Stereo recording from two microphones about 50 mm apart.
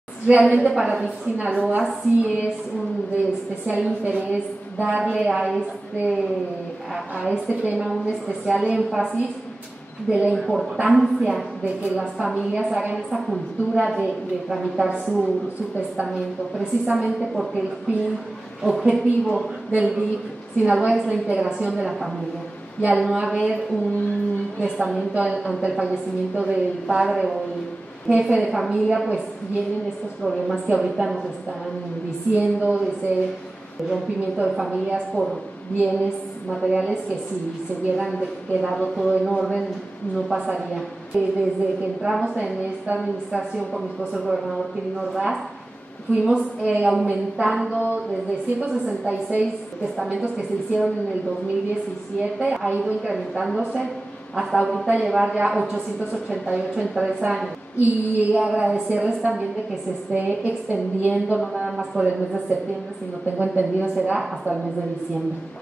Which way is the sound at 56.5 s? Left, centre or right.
Centre.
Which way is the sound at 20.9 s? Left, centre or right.
Centre.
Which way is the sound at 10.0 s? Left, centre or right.
Right.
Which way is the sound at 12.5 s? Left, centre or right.
Centre.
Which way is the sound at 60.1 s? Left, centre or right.
Right.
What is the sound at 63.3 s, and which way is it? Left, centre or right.
A woman's voice, right.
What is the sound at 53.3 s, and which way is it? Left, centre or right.
A woman's voice, centre.